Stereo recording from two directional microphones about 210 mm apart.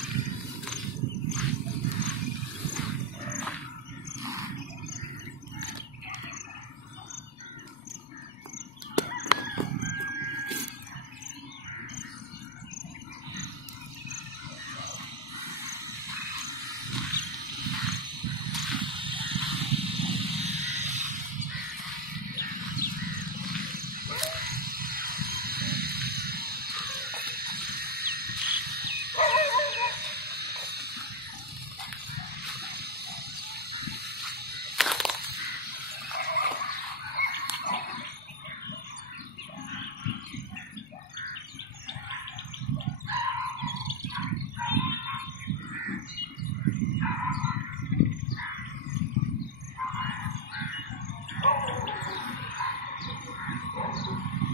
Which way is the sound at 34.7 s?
Centre (ahead or behind).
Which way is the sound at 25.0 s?
45° right (ahead or behind).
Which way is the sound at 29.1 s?
35° left (ahead or behind).